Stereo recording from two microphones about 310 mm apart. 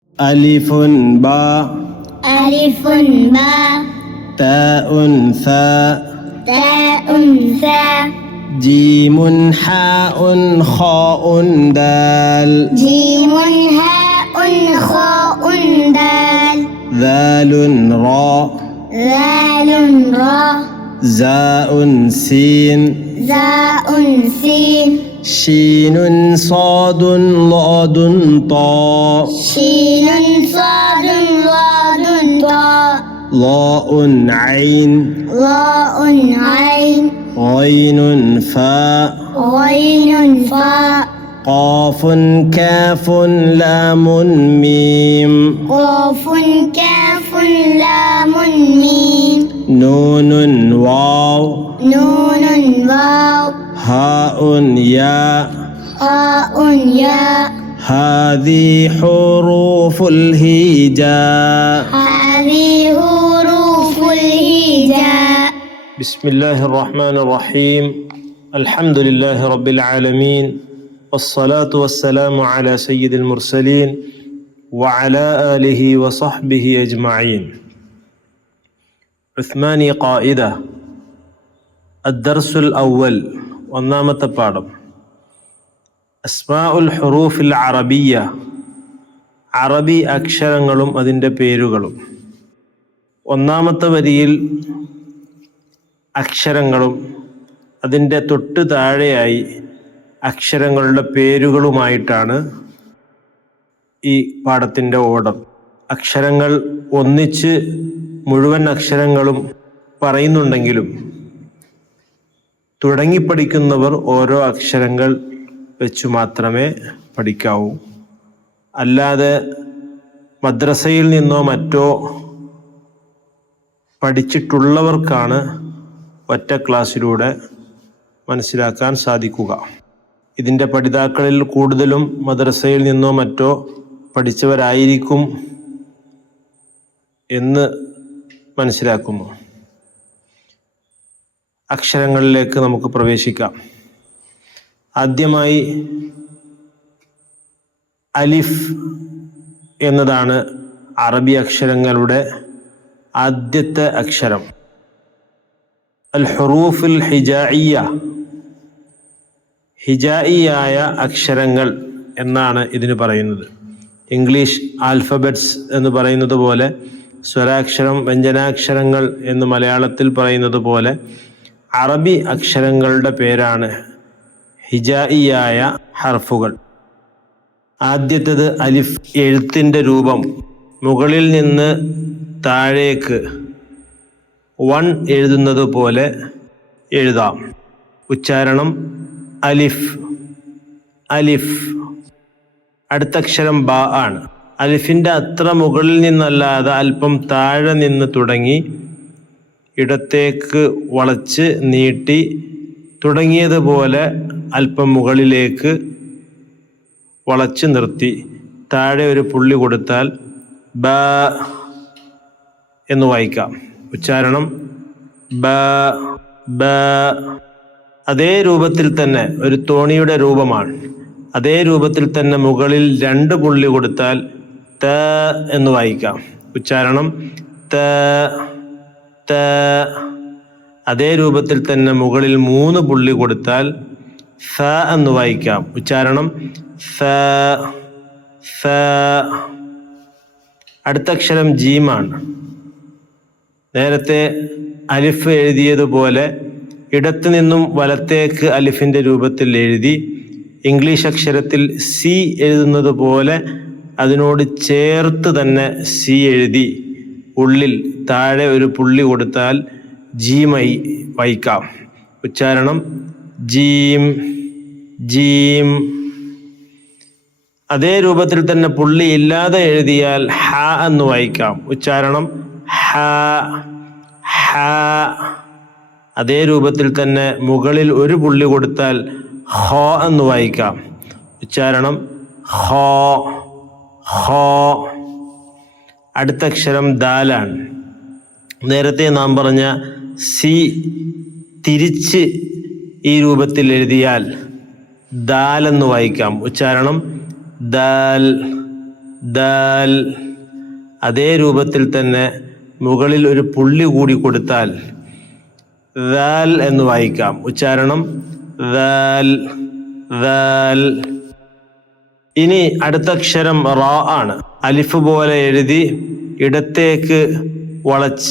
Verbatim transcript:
Alifun ba. Alifun ba. Ta'un sa. Ta'un sa. Jimun ha'un kha'un dal. Jimun ha'un kha'un dal. Dhalun ra. Dhalun ra. Za'un sin. Za'un sin. Shinun sadun ladun ta. Shinun sadun ladun ta. La'un ain. La'un ain. Ghainun fa. Ghainun fa. Qafun kafun lamun mim. Qafun kafun lamun mim. Nunun waw. Nunun waw. Ha'un ya. Ha'un ya. Hadhi huruful hija. Hadhi huruful hija. Bismillahirrahmanirrahim. Alhamdulillahi rabbil alamin. Wassalatu wassalamu ala sayyidil mursalin wa ala alihi wa sahbihi ajma'in. Usmani ഖായിദ അദ്ദർസുൽ അവ്വൽ ഒന്നാമത്തെ പാഠം അസ്മാഉൽ ഹുറൂഫിൽ അറബിയ്യ അറബി അക്ഷരങ്ങളും അതിൻ്റെ പേരുകളും. ഒന്നാമത്തെ വരിയിൽ അക്ഷരങ്ങളും അതിൻ്റെ തൊട്ട് താഴെയായി അക്ഷരങ്ങളുടെ പേരുകളുമായിട്ടാണ് ഈ പാഠത്തിൻ്റെ ഓർഡർ. അക്ഷരങ്ങൾ ഒന്നിച്ച് മുഴുവൻ അക്ഷരങ്ങളും പറയുന്നുണ്ടെങ്കിലും തുടങ്ങിപ്പഠിക്കുന്നവർ ഓരോ അക്ഷരങ്ങൾ വെച്ചു മാത്രമേ പഠിക്കാവൂ. അല്ലാതെ മദ്രസയിൽ നിന്നോ മറ്റോ പഠിച്ചിട്ടുള്ളവർക്കാണ് ഒറ്റ ക്ലാസ്സിലൂടെ മനസ്സിലാക്കാൻ സാധിക്കുക. ഇതിൻ്റെ പഠിതാക്കളിൽ കൂടുതലും മദ്രസയിൽ നിന്നോ മറ്റോ പഠിച്ചവരായിരിക്കും എന്ന് മനസ്സിലാക്കുന്നു. അക്ഷരങ്ങളിലേക്ക് നമുക്ക് പ്രവേശിക്കാം. ആദ്യമായി അലിഫ് എന്നതാണ് അറബി അക്ഷരങ്ങളുടെ ആദ്യത്തെ അക്ഷരം. അൽ ഹുറൂഫുൽ ഹിജായിയ, ഹിജായിയായ അക്ഷരങ്ങൾ എന്നാണ് ഇതിന് പറയുന്നത്. ഇംഗ്ലീഷ് ആൽഫബറ്റ്സ് എന്ന് പറയുന്നത് പോലെ, സ്വരാക്ഷരം വ്യഞ്ജനാക്ഷരങ്ങൾ എന്ന് മലയാളത്തിൽ പറയുന്നത് പോലെ അറബി അക്ഷരങ്ങളുടെ പേരാണ് ഹിജായിയായ ഹർഫുകൾ. ആദ്യത്തേത് അലിഫ്. എഴുത്തിൻ്റെ രൂപം മുകളിൽ നിന്ന് താഴേക്ക് വൺ എഴുതുന്നത് പോലെ എഴുതാം. ഉച്ചാരണം അലിഫ് അലിഫ്. അടുത്ത അക്ഷരം ബ ആണ്. അലിഫിൻ്റെ അത്ര മുകളിൽ നിന്നല്ലാതെ അല്പം താഴെ നിന്ന് തുടങ്ങി ഇടത്തേക്ക് വളച്ച് നീട്ടി തുടങ്ങിയതുപോലെ അല്പം മുകളിലേക്ക് വളച്ച് നിർത്തി താഴെ ഒരു പുള്ളി കൊടുത്താൽ ബ എന്ന് വായിക്കാം. ഉച്ചാരണം ബ ബ. അതേ രൂപത്തിൽ തന്നെ ഒരു തോണിയുടെ രൂപമാണ്. അതേ രൂപത്തിൽ തന്നെ മുകളിൽ രണ്ട് പുള്ളി കൊടുത്താൽ ത എന്ന് വായിക്കാം. ഉച്ചാരണം ത ത. അതേ രൂപത്തിൽ തന്നെ മുകളിൽ മൂന്ന് പുള്ളി കൊടുത്താൽ സ എന്ന് വായിക്കാം. ഉച്ചാരണം സ സ. അടുത്ത അക്ഷരം ജീമാണ്. നേരത്തെ അലിഫ് എഴുതിയതുപോലെ ഇടത്തു നിന്നും വലത്തേക്ക് അലിഫിൻ്റെ രൂപത്തിൽ എഴുതി ഇംഗ്ലീഷ് അക്ഷരത്തിൽ സി എഴുതുന്നത് പോലെ അതിനോട് ചേർത്ത് തന്നെ സി എഴുതി ഉള്ളിൽ താഴെ ഒരു പുള്ളി കൊടുത്താൽ ജീമായി വായിക്കാം. ഉച്ചാരണം ജീം ജീം. അതേ രൂപത്തിൽ തന്നെ പുള്ളി ഇല്ലാതെ എഴുതിയാൽ ഹ എന്ന് വായിക്കാം. ഉച്ചാരണം ഹ ഹ. അതേ രൂപത്തിൽ തന്നെ മുകളിൽ ഒരു പുള്ളി കൊടുത്താൽ ഹോ എന്ന് വായിക്കാം. ഉച്ചാരണം ഹോ ഹോ. അടുത്ത അക്ഷരം ദാലാണ്. നേരത്തെ നാം പറഞ്ഞ സി തിരിച്ച് ഈ രൂപത്തിൽ എഴുതിയാൽ ദാൽ എന്ന് വായിക്കാം. ഉച്ചാരണം ദാൽ ദാൽ. അതേ രൂപത്തിൽ തന്നെ മുകളിൽ ഒരു പുള്ളി കൂടി കൊടുത്താൽ ദാൽ എന്ന് വായിക്കാം. ഉച്ചാരണം ദാൽ ദാൽ. ഇനി അടുത്ത അക്ഷരം റ ആണ്. അലിഫ് പോലെ എഴുതി ഇടത്തേക്ക് വളച്ച്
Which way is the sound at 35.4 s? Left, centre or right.
Centre.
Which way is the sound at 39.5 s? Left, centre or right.
Centre.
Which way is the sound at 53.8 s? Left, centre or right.
Centre.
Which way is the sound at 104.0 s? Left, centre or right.
Centre.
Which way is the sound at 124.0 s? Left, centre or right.
Centre.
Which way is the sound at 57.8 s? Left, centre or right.
Centre.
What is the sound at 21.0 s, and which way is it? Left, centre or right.
Music, centre.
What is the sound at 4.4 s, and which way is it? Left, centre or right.
Music, centre.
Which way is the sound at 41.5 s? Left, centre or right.
Centre.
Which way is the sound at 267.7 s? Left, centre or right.
Centre.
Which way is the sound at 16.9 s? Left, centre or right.
Centre.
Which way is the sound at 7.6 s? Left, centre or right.
Centre.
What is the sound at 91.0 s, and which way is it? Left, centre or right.
A man's voice, centre.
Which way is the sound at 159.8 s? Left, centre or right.
Centre.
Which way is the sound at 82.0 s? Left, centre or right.
Centre.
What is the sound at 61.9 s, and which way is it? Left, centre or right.
Child singing, centre.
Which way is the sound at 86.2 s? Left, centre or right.
Centre.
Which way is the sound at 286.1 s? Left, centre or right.
Centre.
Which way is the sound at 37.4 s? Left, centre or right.
Centre.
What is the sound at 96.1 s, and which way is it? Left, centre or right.
A man's voice, centre.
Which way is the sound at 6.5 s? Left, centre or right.
Centre.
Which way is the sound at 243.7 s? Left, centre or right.
Centre.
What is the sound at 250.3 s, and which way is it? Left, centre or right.
A man's voice, centre.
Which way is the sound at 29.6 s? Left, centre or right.
Centre.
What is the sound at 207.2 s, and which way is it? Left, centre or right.
A man's voice, centre.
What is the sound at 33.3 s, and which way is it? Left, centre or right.
Mantra, centre.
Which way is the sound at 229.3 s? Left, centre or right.
Centre.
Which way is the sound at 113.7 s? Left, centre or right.
Centre.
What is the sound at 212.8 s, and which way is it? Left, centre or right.
A man's voice, centre.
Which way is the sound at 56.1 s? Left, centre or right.
Centre.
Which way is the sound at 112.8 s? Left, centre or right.
Centre.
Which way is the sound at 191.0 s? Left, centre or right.
Centre.